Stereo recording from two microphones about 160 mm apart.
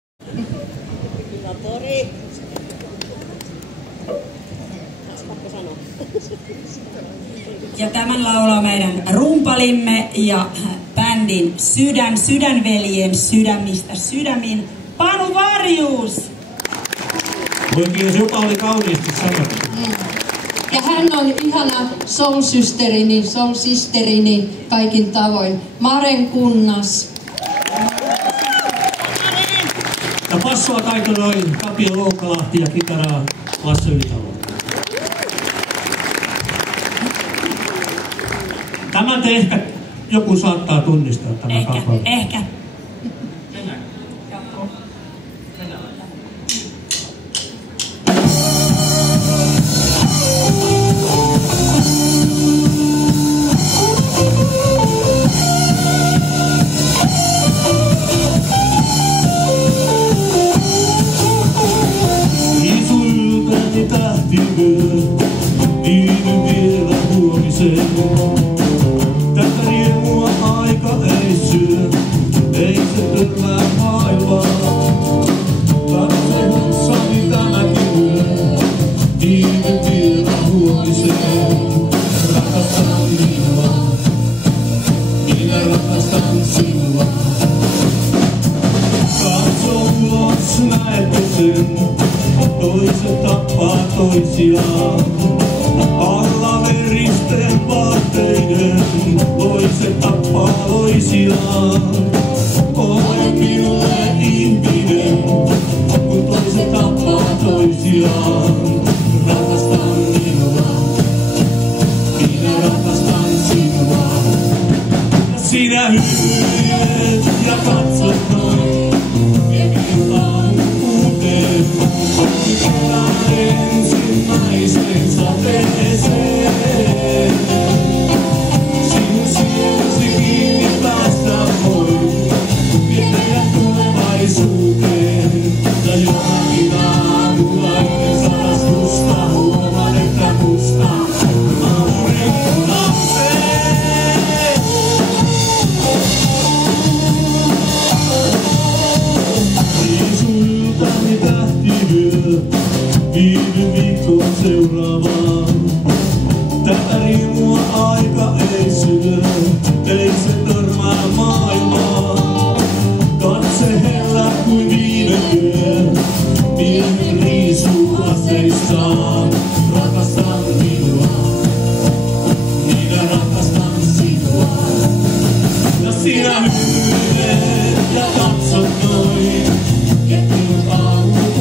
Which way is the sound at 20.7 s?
45° left (ahead or behind).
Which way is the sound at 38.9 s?
40° left (ahead or behind).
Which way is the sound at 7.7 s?
45° left (ahead or behind).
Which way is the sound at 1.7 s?
45° left (ahead or behind).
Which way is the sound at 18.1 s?
40° left (ahead or behind).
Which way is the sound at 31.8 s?
55° left (ahead or behind).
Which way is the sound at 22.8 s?
45° left (ahead or behind).